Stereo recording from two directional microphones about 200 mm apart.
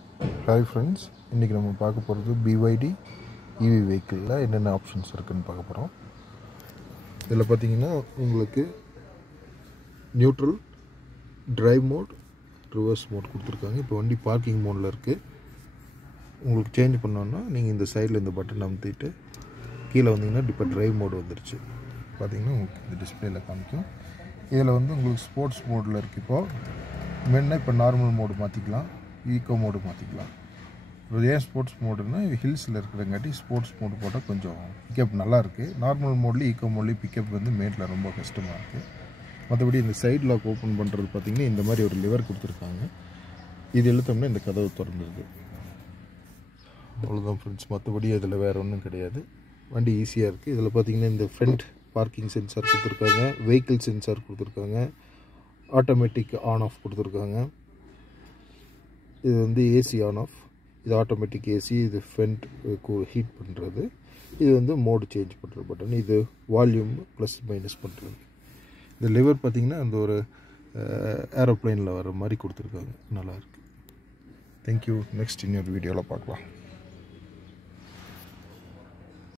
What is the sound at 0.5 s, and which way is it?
Speech, centre (ahead or behind).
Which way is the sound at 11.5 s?
15° right (ahead or behind).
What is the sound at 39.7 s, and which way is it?
Speech, centre (ahead or behind).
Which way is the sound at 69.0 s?
10° right (ahead or behind).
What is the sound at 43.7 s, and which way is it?
Speech, 5° left (ahead or behind).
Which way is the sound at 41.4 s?
5° left (ahead or behind).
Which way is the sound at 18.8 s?
10° right (ahead or behind).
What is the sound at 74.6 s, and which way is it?
Speech, centre (ahead or behind).